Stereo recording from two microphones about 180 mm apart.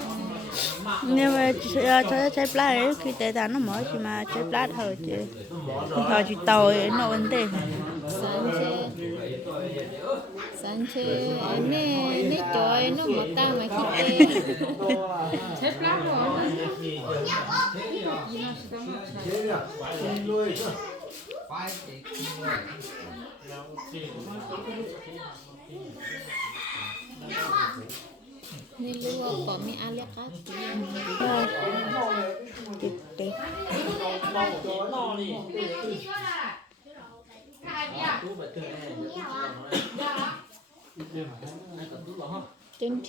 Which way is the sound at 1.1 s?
Centre (ahead or behind).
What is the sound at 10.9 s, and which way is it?
Speech, 55° right (ahead or behind).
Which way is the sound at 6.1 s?
10° right (ahead or behind).